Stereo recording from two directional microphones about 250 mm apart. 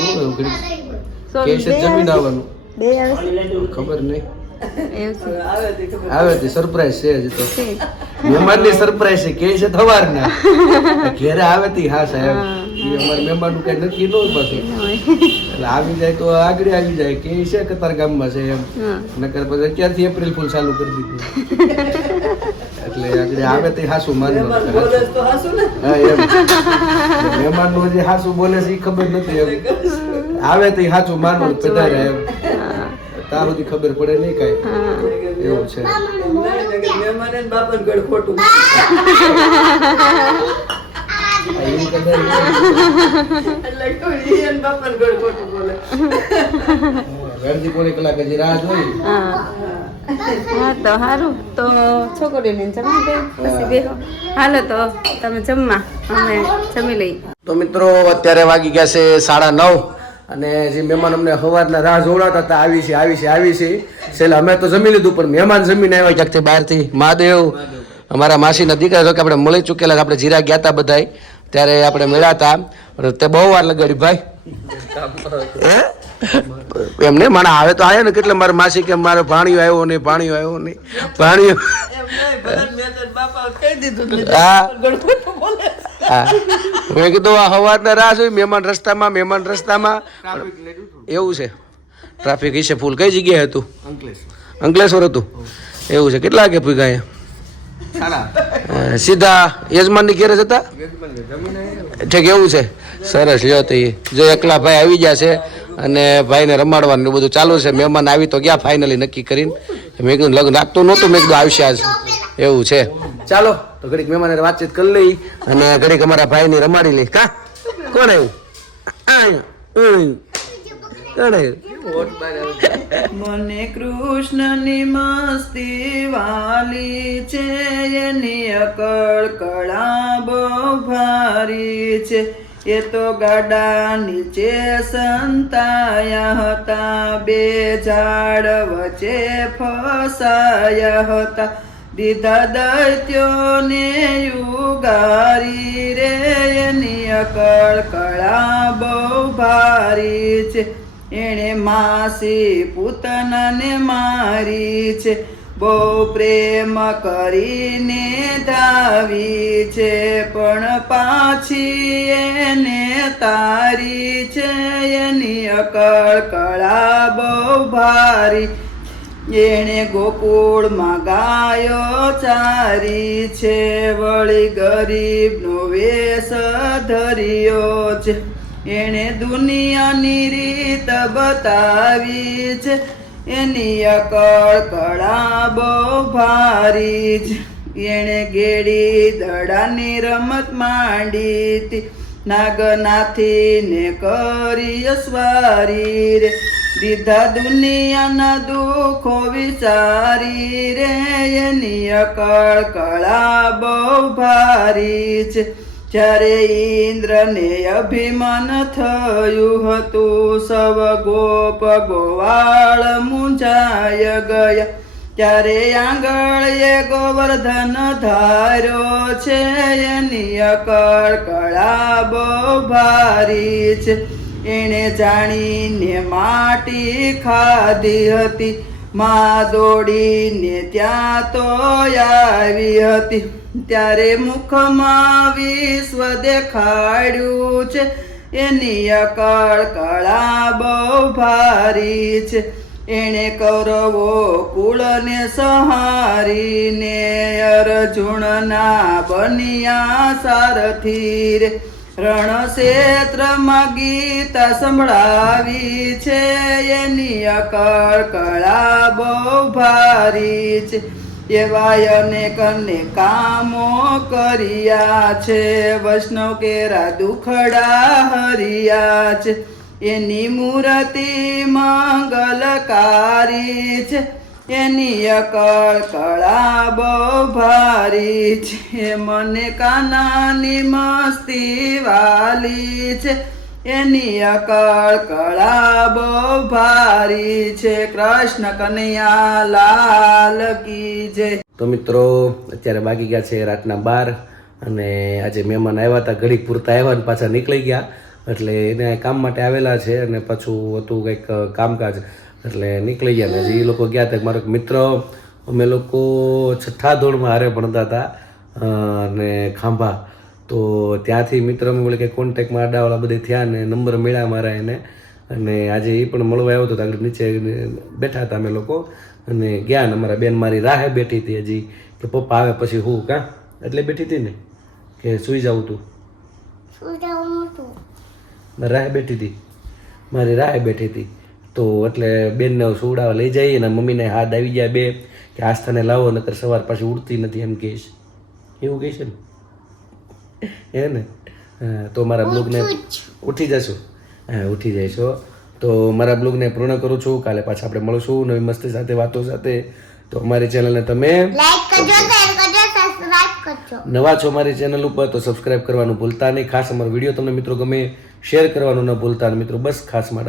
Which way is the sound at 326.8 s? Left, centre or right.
Right.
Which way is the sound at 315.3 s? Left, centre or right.
Centre.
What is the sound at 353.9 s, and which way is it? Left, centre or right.
Speech, centre.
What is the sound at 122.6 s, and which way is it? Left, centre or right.
Speech, centre.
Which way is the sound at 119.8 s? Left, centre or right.
Right.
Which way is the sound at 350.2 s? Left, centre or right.
Centre.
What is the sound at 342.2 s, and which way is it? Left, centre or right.
A child's voice, right.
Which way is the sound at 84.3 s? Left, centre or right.
Centre.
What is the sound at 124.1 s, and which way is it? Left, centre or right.
Music, centre.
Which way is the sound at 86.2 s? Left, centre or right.
Left.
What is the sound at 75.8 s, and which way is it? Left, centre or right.
Speech, centre.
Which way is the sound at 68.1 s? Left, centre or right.
Centre.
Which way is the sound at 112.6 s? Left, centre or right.
Centre.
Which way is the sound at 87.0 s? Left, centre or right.
Centre.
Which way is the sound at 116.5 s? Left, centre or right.
Right.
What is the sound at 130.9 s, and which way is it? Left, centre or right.
Music, centre.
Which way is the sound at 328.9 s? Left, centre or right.
Centre.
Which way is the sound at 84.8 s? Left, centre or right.
Left.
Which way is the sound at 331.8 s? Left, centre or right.
Centre.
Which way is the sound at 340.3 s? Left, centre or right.
Centre.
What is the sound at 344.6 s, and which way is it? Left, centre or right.
Speech, centre.